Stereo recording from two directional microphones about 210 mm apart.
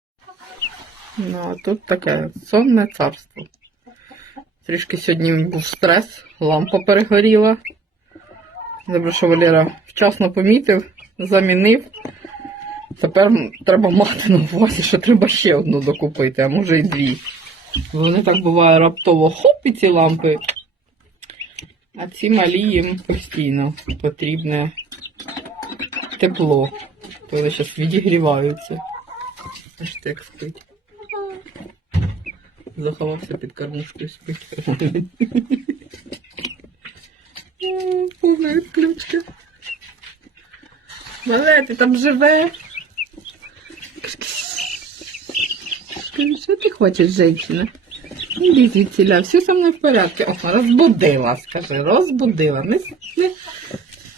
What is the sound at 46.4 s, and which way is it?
Speech, 50° right (ahead or behind).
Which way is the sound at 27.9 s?
30° right (ahead or behind).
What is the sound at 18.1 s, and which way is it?
Speech, 30° right (ahead or behind).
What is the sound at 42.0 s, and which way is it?
Speech, 40° right (ahead or behind).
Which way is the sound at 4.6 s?
15° right (ahead or behind).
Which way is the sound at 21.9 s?
30° right (ahead or behind).